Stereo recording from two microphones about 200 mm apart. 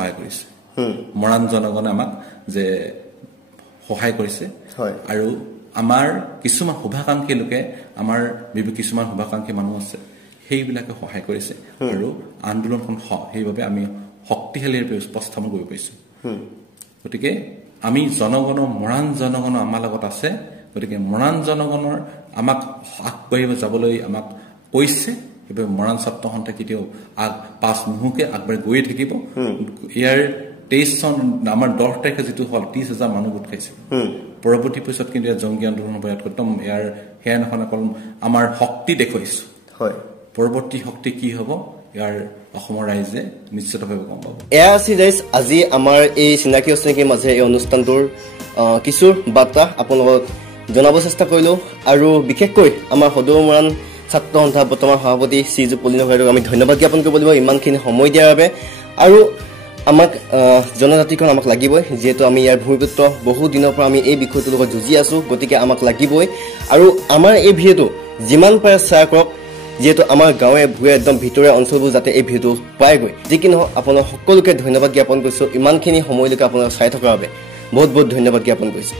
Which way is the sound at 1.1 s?
55° right (ahead or behind).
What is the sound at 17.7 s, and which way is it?
A man's voice, 50° right (ahead or behind).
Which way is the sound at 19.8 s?
50° right (ahead or behind).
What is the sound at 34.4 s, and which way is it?
A man's voice, 50° right (ahead or behind).